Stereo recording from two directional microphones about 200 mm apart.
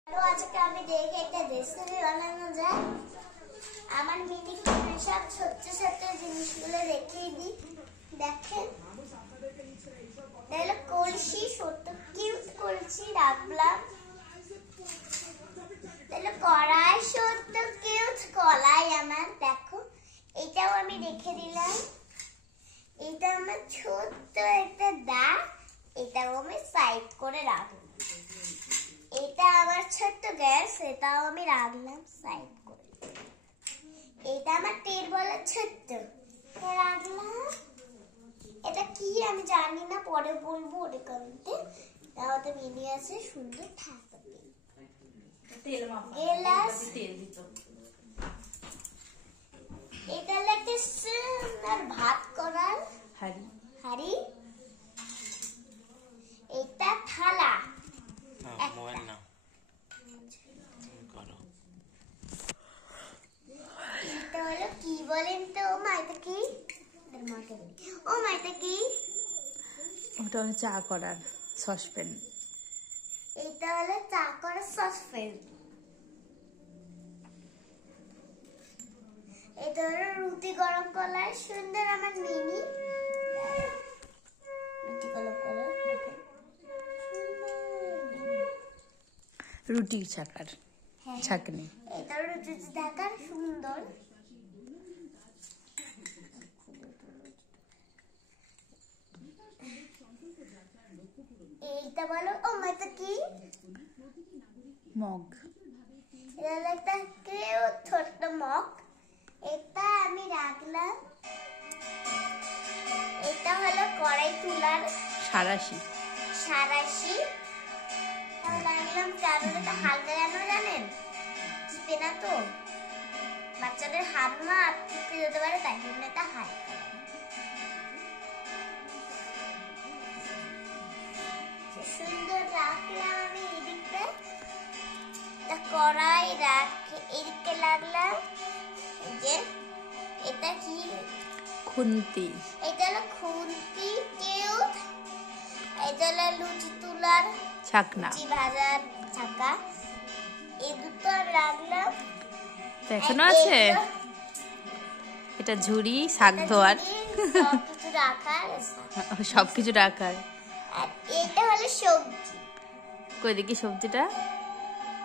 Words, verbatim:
আজকে আমি দেখে একটা রেসিপি বানানো যায়। আমার মিনি সব ছোট ছোট জিনিসগুলো রেখে দিই। দেখেন তাহলে কলসি, ছোট কিউট কলসি রাখলাম। তাহলে কড়াই, ছোট কিউট কড়াই আমার দেখো, এটাও আমি রেখে দিলাম। এটা আমার ছোট্ট একটা দা, এটাও আমি সাইড করে রাখলাম। এটা আমার ছোট্ট গ্যাস, এটাও আমি রাখলাম সাইড করে। এটা আমার টেবিলের ছোট্ট রাখলাম। এটা কি আমি জানি না, পরে বলবো। ওটা করতে তাও তো মিনি আছে সুন্দর ঠাসা তেল গ্লাস। এটা লাগে সুন্দর ভাত করার হাড়ি হাড়ি। এটা থালা, এটা হলো কি বলেন তো? ও মা এটা কি? ও মা এটা কি? ওটা হলো চা করার সসপ্যান। এটা হলো চা করার সসপ্যান। এটা হলো রুটি গরম করার সুন্দর আমার মিনি রুটি গরম করার রুটি ছাকার ছাকনি। এটা রুটি ছাকার সুন্দর। এইটা বলো ও মা এটা কি? মগ। এটা একটা কেউ ছোট মগ, এটা আমি রাখলাম। এটা হলো কড়াই তুলার সারাশি সারাশি রাখলাম। চারুটা হালকা কেন জানেন? চিপে না তো, বাচ্চাদের হাত মা চিপে যেতে পারে, তাই জন্য এটা হালকা। সুন্দর রাখলাম আমি এদিকটা। কড়াই রাখে এদিকে লাগলাম। এই যে এটা কি? খুন্তি। এটা হলো খুন্তি কেউ। এটা হলো লুচি তুলার ছাকনা, লুচি ভাজার ছাকা। এই দুটো রাখলাম। এখনো আছে। এটা ঝুড়ি, শাক ধোয়ার, সবকিছু রাখার সবকিছু রাখার। আর এটা হলো সবজি। কই দেখি সবজিটা?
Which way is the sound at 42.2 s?
15° right (ahead or behind).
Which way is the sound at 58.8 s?
30° right (ahead or behind).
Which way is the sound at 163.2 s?
5° right (ahead or behind).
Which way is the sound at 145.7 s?
Centre (ahead or behind).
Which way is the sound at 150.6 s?
5° right (ahead or behind).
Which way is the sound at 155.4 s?
5° right (ahead or behind).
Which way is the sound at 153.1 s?
5° left (ahead or behind).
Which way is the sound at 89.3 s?
10° right (ahead or behind).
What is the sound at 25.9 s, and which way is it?
A child's voice, 35° right (ahead or behind).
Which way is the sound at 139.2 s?
Centre (ahead or behind).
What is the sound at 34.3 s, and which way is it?
A child's voice, 35° right (ahead or behind).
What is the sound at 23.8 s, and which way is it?
A child's voice, 35° right (ahead or behind).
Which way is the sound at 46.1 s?
15° right (ahead or behind).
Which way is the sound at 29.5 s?
35° right (ahead or behind).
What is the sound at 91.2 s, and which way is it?
Child singing, 15° right (ahead or behind).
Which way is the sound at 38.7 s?
35° right (ahead or behind).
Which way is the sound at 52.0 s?
15° right (ahead or behind).